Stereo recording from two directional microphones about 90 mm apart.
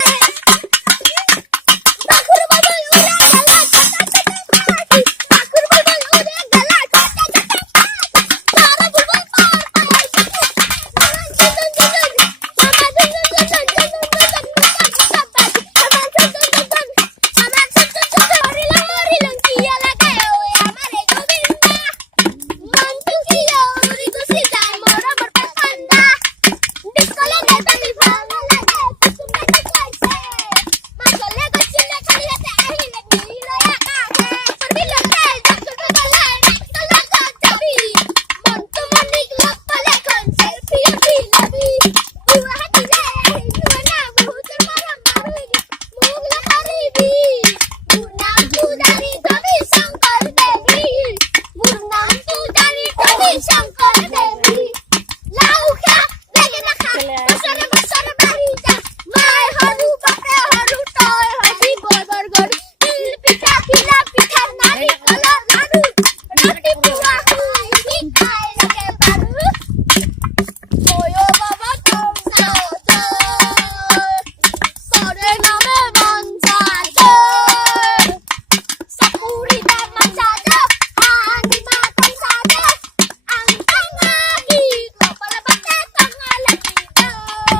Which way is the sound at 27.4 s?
15° right (ahead or behind).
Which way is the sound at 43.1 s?
15° right (ahead or behind).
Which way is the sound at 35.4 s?
20° right (ahead or behind).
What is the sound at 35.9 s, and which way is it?
Music, 15° right (ahead or behind).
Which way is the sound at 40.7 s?
5° left (ahead or behind).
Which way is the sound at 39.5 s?
Centre (ahead or behind).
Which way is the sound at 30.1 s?
20° right (ahead or behind).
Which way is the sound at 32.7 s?
20° right (ahead or behind).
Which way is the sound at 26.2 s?
15° right (ahead or behind).